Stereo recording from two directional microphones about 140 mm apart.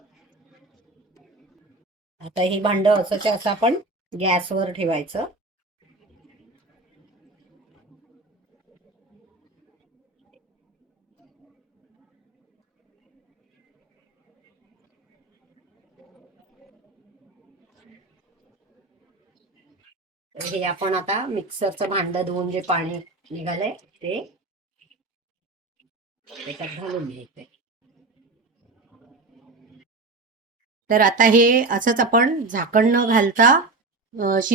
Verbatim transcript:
आता ही भांड असं असं आपण गॅसवर ठेवायचं. हे आपण आता मिक्सरचं भांड धुवून जे पाणी निघालंय ते त्याच्यात घालून घ्यायचंय. तर आता हे असंच आपण झाकण न घालता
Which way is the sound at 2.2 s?
40° right (ahead or behind).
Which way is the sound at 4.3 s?
40° right (ahead or behind).